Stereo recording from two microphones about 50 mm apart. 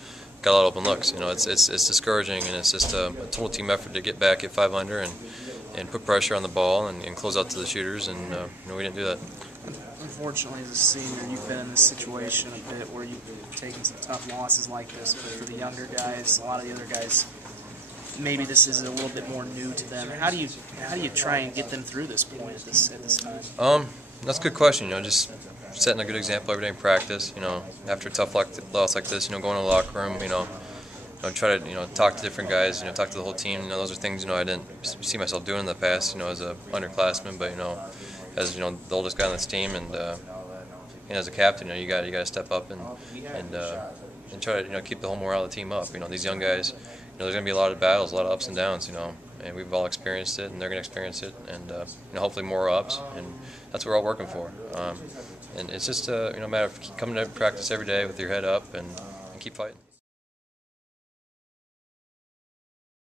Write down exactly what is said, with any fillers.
got a lot of open looks. You know, it's it's it's discouraging, and it's just a, a total team effort to get back at five under and and put pressure on the ball and, and close out to the shooters, and uh, you know, we didn't do that. Unfortunately, as a senior, you've been in this situation a bit where you've taken some tough losses like this. But for the younger guys, a lot of the other guys, maybe this is a little bit more new to them. How do you how do you try and get them through this point at this at this time? Um, that's a good question. You know, just setting a good example every day in practice. You know, after a tough loss like this, you know, going to the locker room, you know, you know, try to you know talk to different guys. You know, talk to the whole team. You know, those are things you know I didn't see myself doing in the past. You know, as a underclassman, but you know, as you know, the oldest guy on this team, and uh, and as a captain, you know, you got you got to step up and and uh, and try to you know keep the whole morale of the team up. You know, these young guys. You know, there's going to be a lot of battles, a lot of ups and downs, you know, and we've all experienced it, and they're going to experience it, and uh, you know, hopefully more ups, and that's what we're all working for. Um, and it's just uh, you know, a matter of coming to practice every day with your head up and, and keep fighting.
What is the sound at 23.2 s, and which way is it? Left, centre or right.
Speech, centre.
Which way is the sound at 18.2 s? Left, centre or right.
Right.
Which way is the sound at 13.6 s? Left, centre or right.
Right.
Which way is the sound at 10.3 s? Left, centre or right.
Right.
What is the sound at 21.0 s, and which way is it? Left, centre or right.
Speech, right.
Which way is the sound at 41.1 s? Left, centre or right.
Centre.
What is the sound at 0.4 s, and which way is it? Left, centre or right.
Speech, centre.